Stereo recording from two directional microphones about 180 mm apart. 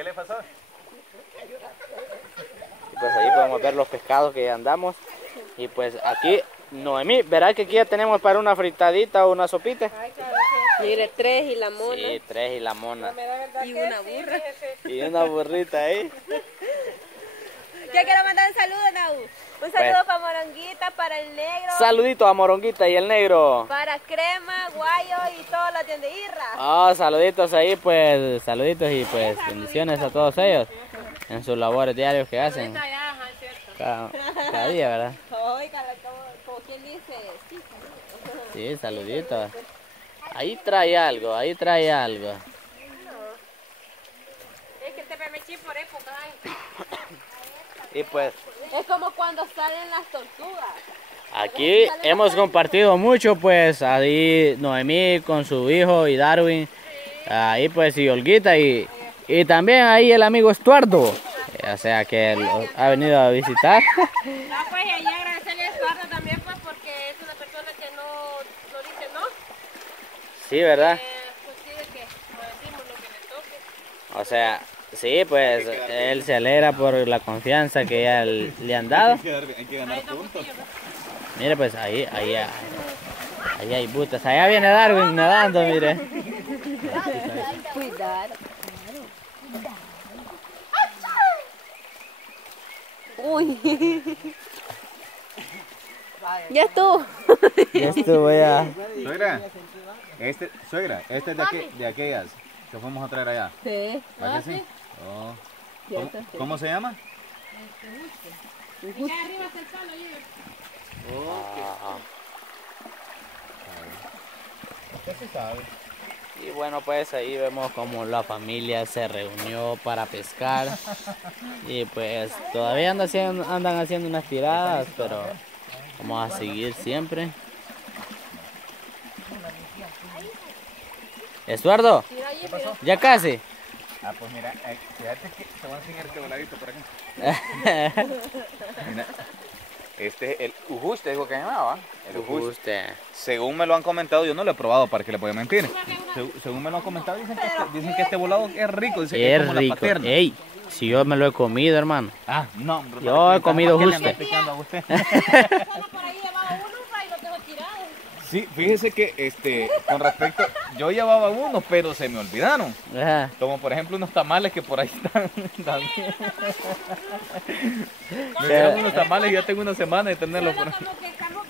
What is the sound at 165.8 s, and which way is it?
Speech, 30° left (ahead or behind).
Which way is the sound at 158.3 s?
35° right (ahead or behind).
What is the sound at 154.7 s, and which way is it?
Speech, centre (ahead or behind).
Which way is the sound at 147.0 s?
5° left (ahead or behind).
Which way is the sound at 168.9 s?
10° right (ahead or behind).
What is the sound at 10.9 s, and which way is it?
Speech, 35° left (ahead or behind).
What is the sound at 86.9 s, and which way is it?
Speech, centre (ahead or behind).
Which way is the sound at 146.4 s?
10° right (ahead or behind).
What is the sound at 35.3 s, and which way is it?
Speech, 30° left (ahead or behind).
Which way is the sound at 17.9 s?
55° left (ahead or behind).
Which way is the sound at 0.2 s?
10° right (ahead or behind).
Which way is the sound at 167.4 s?
10° right (ahead or behind).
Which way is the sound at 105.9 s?
25° right (ahead or behind).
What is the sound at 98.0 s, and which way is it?
Speech, 15° left (ahead or behind).